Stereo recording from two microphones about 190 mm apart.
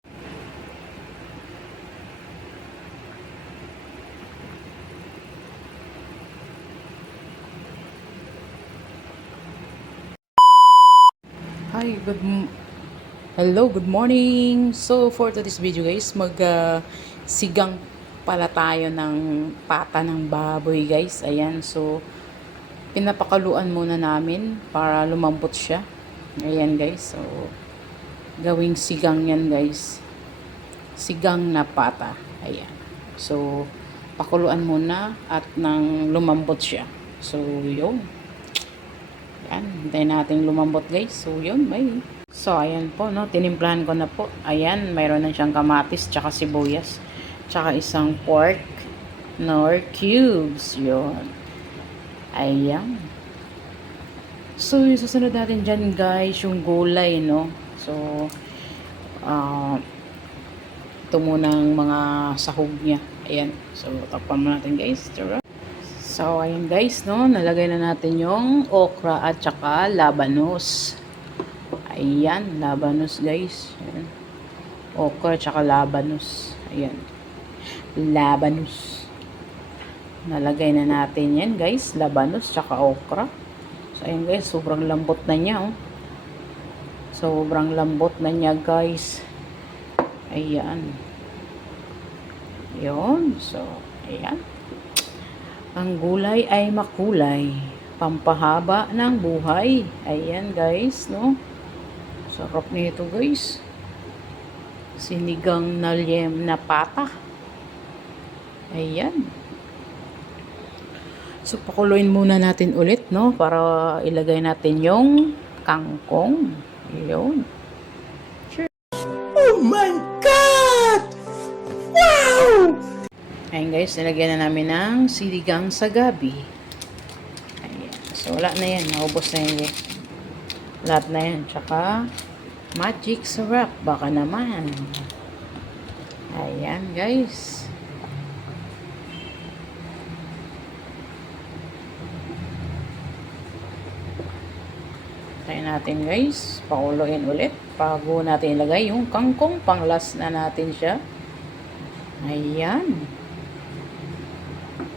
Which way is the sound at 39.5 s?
30° right (ahead or behind).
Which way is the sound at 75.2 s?
5° left (ahead or behind).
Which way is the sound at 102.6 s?
5° left (ahead or behind).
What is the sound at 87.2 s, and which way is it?
A woman's voice, 10° left (ahead or behind).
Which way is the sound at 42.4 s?
15° right (ahead or behind).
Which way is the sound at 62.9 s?
20° right (ahead or behind).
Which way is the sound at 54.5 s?
15° right (ahead or behind).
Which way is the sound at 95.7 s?
10° left (ahead or behind).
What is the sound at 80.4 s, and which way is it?
A woman's voice, 10° left (ahead or behind).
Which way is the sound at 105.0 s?
5° left (ahead or behind).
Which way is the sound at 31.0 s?
20° right (ahead or behind).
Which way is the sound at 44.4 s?
15° right (ahead or behind).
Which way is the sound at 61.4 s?
25° right (ahead or behind).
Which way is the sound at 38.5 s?
30° right (ahead or behind).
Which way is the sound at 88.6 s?
10° left (ahead or behind).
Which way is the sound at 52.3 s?
15° right (ahead or behind).